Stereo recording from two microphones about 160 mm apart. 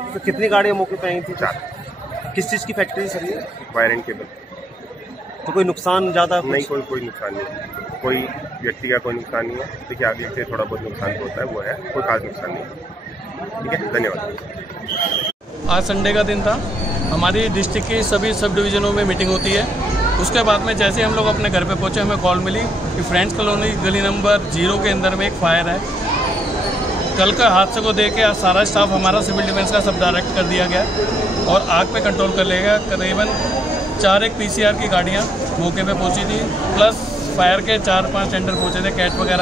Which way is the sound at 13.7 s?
15° left (ahead or behind).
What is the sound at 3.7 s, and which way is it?
A man's voice, 15° left (ahead or behind).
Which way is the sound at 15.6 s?
5° right (ahead or behind).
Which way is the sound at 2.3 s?
5° left (ahead or behind).